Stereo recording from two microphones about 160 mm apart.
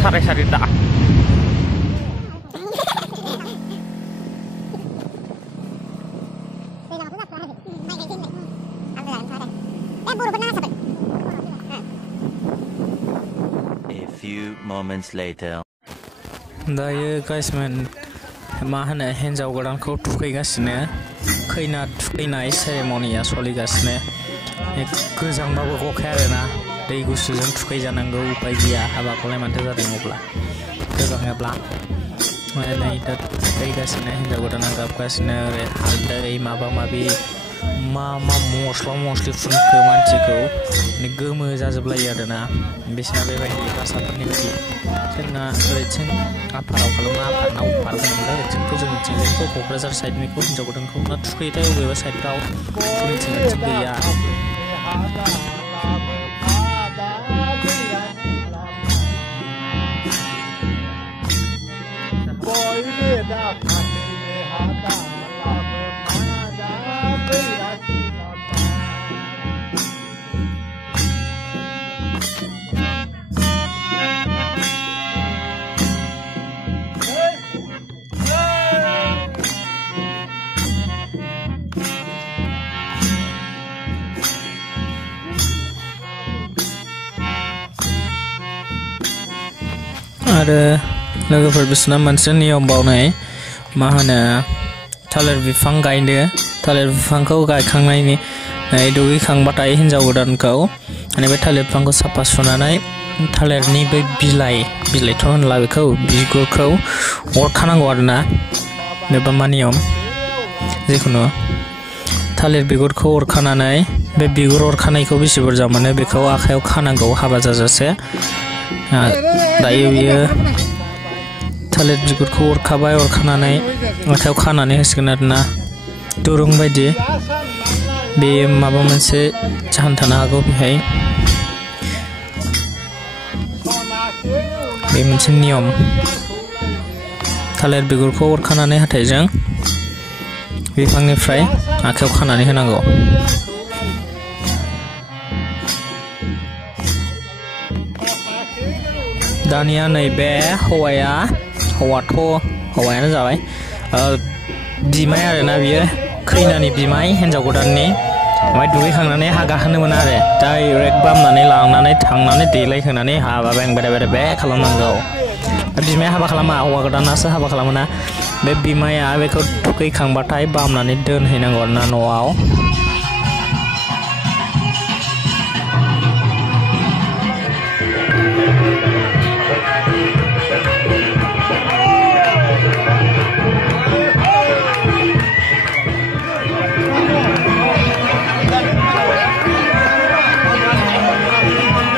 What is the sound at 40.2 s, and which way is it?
Speech, 30° right (ahead or behind).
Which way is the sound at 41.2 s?
Centre (ahead or behind).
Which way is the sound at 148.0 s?
55° right (ahead or behind).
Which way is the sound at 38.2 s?
Centre (ahead or behind).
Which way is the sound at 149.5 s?
Centre (ahead or behind).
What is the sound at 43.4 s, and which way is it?
Speech, centre (ahead or behind).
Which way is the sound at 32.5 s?
Centre (ahead or behind).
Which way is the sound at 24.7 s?
Centre (ahead or behind).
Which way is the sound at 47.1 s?
Centre (ahead or behind).